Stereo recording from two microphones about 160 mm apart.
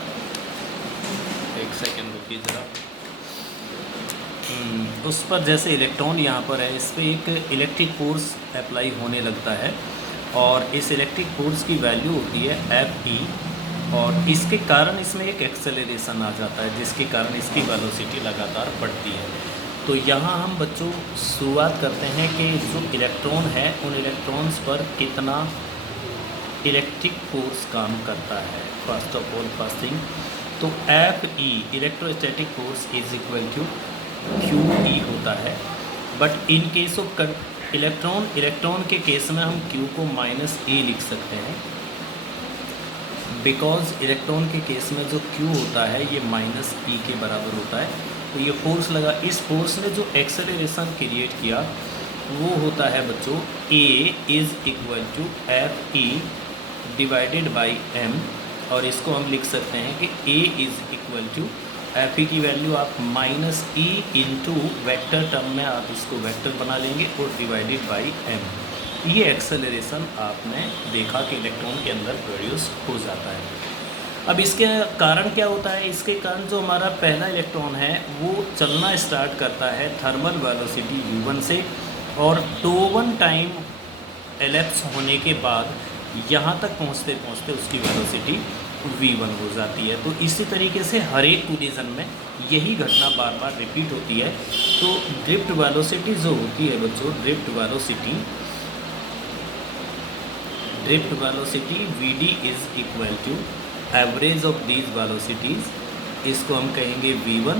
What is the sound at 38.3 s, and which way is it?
Speech, 20° right (ahead or behind).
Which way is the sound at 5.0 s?
15° right (ahead or behind).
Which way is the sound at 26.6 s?
20° right (ahead or behind).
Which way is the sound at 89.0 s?
15° right (ahead or behind).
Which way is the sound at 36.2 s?
20° right (ahead or behind).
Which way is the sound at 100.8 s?
20° right (ahead or behind).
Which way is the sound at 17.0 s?
20° right (ahead or behind).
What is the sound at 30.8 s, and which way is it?
Speech, 20° right (ahead or behind).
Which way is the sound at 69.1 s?
15° right (ahead or behind).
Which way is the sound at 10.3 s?
20° right (ahead or behind).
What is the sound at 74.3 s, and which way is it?
A man's voice, 20° right (ahead or behind).